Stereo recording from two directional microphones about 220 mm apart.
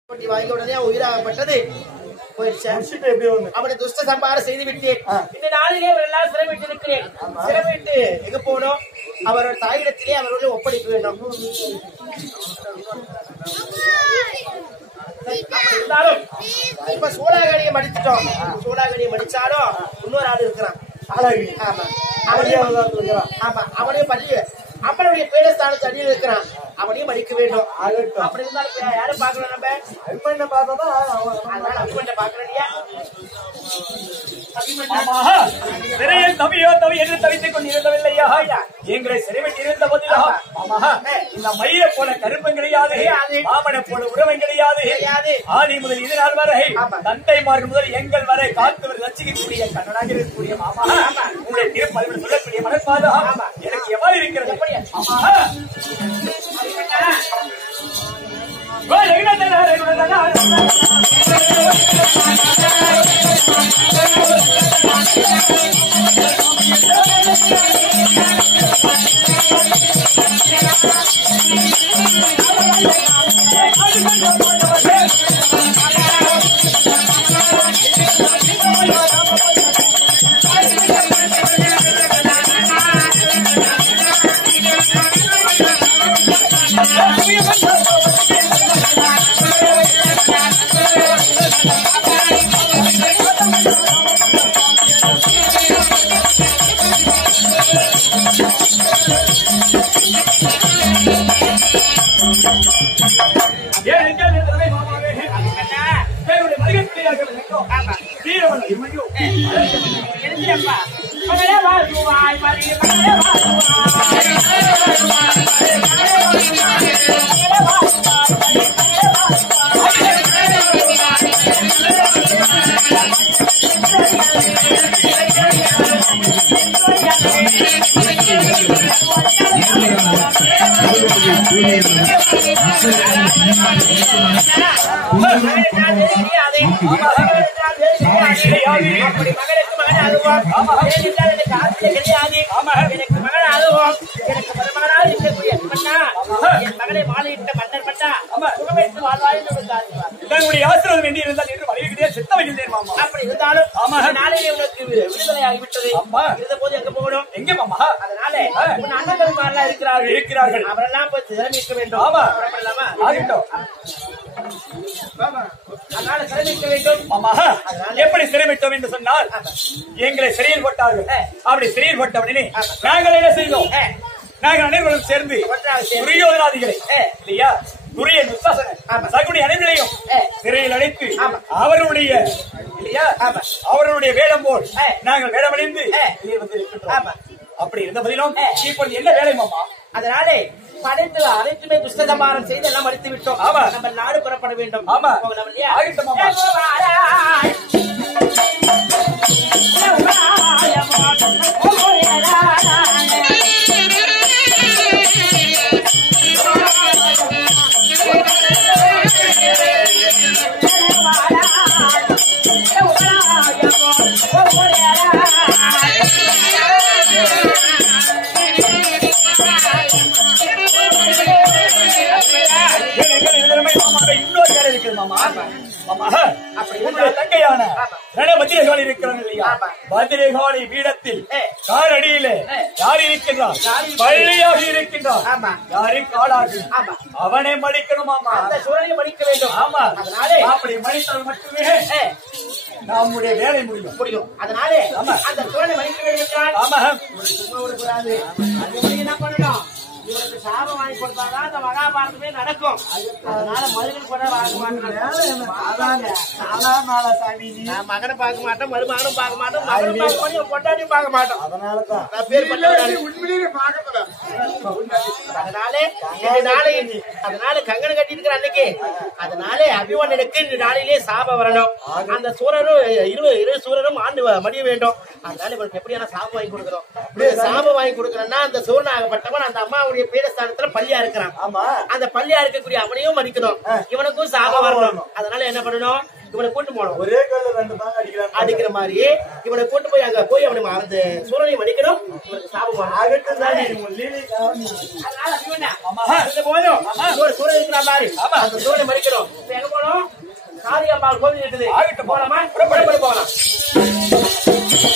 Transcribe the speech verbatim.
வாங்கி உயிராகப்பட்டது அவனை துஷ்ட சம்பாரம் செய்து விட்டேன். இந்த நாளிலே அவரெல்லாம் சிரமிட்டிருக்கிறேன். சிரமிட்டு எங்க போனோம்? அவரோட தாயிடத்திலே அவரோட ஒப்படைக்க வேண்டும். இருந்தாலும் இப்ப சூளாகடியை மடிச்சிட்டோம். சூளாகடியை மடிச்சாலும் இன்னொரு ஆள் இருக்கிறான். ஆமா ஆமா அவனே பள்ளி அப்பனுடைய பேடஸ்தானத்து அடியில் இருக்கிறான். அவனையும் மடிக்க வேண்டும். அப்படி இருந்தாலும் யாரும் பாக்கணும்? நம்ம அபிமன்ய பார்த்தா அதனால அபிமன்ய பாக்கலையா? தவியோ தவி என்று தவித்துக் கொண்டிருந்தவில்லையா? எங்களை சிறைவிட்டிருந்த போதிலா இந்த மயிலை போல கருப்பம் கிடையாது, மாமனை போல உறவம் கிடையாது. ஆதி முதல் இது நாள் வரை தந்தைமார்கள் முதல் எங்கள் வரை காத்து ரசிக்கக்கூடிய கண்ணனாக இருக்கக்கூடிய மாமா உங்களுடைய திருப்பதிவில் சொல்லக்கூடிய மனப்பாதா எனக்கு எவ்வாறு இருக்கிறது? மகனை மாலையிட்ட மன்னர் பட்டா சுகமேற்று வாழ்வாய் ஆசிரியர் வேண்டி இருந்தால் என்று வலியுறுத்திய சித்த வைக்கின்றேன் மாமா. அப்படி இருந்தாலும் நாளையே உனக்கு விடுதலை ஆகிவிட்டது. இருந்த போது எங்க போகணும்? எங்க மாமா? அதனால உன் அண்ணன் இருக்கிறார்கள் இருக்கிறார்கள் அவரெல்லாம் போய் திறமிக்க வேண்டும். ஆமா ஆகட்டும். எப்படி சிறைவிட்டோம் என்று சொன்னால் எங்களை சிறையில் போட்டார்கள். அப்படி சிறையில் போட்டவுடனே நாங்கள் என்ன செய்தோம்? நாங்கள் அனைவரும் சேர்ந்து துரியோதனாதிகளை இல்லையா, துரிய துச்சாசனன் சகுனி அனைவரையும் சிறையில் அடைத்து அவருடைய இல்லையா அவருடைய வேடம் போல் நாங்கள் வேடமடைந்து அப்படி இருந்த பதிலும் இப்பொழுது என்ன வேலை மாமா? அதனாலே படைத்து அனைத்துமே துஷ்டதமானம் செய்து எல்லாம் அடித்து விட்டோம். ஆமா, நம்ம நாடு புறப்பட வேண்டும். ஆமா, தங்கையான ரணபத்திரகாளி இருக்கிறான் இல்லையா, பத்திரகாளி பீடத்தில் காரடியிலே யார் இருக்கின்றார்? பள்ளியாக இருக்கின்றார். யாரை காடாது அவனை மடிக்கணுமாமா, அந்த சூழலை மடிக்க வேண்டும். ஆமா, அதனாலே அப்படி மடித்தால் மட்டுமே நம்முடைய வேலை முடியும் முடியும் அதனாலே அந்த சூழலை மடிக்க வேண்டும். ஆமா, அது என்ன பண்ணணும்? இவருக்கு சாபம் வாங்கி கொடுத்தாதான் அந்த மகாபாரதமே நடக்கும். அதனால மருமகன் கூட பார்க்க மாட்டேன். மகனை பார்க்க மாட்டோம், மருமகனும் பார்க்க மாட்டோம், மகனும் பார்க்க மாட்டோம், பொட்டாட்டியும் பார்க்க மாட்டோம். அதனாலதான் உண்மையிலேயே பார்க்கல. அதனாலே நாளை அதனால கங்கணம் கட்டி இருக்கிற அன்னைக்கு அதனாலே அபிமன்யுக்கு இந்த நாளிலே சாபம் வரணும். அந்த சூரரும் இரு இரு சூரரும் ஆண்டு மடிய வேண்டும். அதனால இவருக்கு எப்படியான சாபம் வாங்கி கொடுக்குறோம்? சாபம் வாங்கி கொடுக்குறோம்னா அந்த சூரனாகப்பட்டவன் அந்த அம்மாவுடைய பீடஸ்தானத்துல பள்ளியா இருக்கிறான். அந்த பள்ளியா இருக்கக்கூடிய அவனையும் மடிக்கணும், இவனுக்கும் சாபம் வரணும். அதனால என்ன பண்ணணும்? இவனை கூட்டு போனோம், ஒரே கல்ல ரெண்டு பாங்க அடிக்கிற அடிக்கிற மாதிரி இவனை கூட்டு போய் அங்க போய் அவனை அந்த சூரனை மடிக்கணும். இவனுக்கு சாபம் வரணும். சூரன் இருக்கிற மாதிரி அந்த சூரனை மடிக்கணும். எங்க போனோம்? காளியம்மாள் கோவில் இருக்குது. போலாமா? போகலாம்.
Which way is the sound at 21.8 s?
35° right (ahead or behind).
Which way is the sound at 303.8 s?
40° right (ahead or behind).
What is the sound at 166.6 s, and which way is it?
A man's voice, 10° right (ahead or behind).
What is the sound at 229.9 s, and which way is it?
A man's voice, 10° right (ahead or behind).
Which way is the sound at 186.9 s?
10° right (ahead or behind).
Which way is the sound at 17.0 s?
15° right (ahead or behind).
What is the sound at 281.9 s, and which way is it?
A man's voice, 10° right (ahead or behind).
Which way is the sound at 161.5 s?
Centre (ahead or behind).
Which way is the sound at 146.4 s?
10° right (ahead or behind).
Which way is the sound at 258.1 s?
5° left (ahead or behind).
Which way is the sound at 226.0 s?
5° right (ahead or behind).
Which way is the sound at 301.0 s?
15° right (ahead or behind).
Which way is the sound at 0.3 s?
15° right (ahead or behind).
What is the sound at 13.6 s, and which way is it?
A child's voice, 50° right (ahead or behind).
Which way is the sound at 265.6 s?
Centre (ahead or behind).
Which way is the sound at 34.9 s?
5° right (ahead or behind).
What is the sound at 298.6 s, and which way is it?
A man's voice, 15° right (ahead or behind).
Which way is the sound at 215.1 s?
Centre (ahead or behind).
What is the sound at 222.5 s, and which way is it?
Music, centre (ahead or behind).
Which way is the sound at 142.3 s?
5° right (ahead or behind).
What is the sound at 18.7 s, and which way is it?
A man's voice, 15° right (ahead or behind).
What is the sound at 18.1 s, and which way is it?
Speech, 35° right (ahead or behind).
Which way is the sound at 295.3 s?
5° right (ahead or behind).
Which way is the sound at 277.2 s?
5° right (ahead or behind).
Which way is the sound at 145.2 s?
10° right (ahead or behind).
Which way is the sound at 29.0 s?
15° right (ahead or behind).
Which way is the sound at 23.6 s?
15° right (ahead or behind).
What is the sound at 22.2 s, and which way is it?
Speech, 15° right (ahead or behind).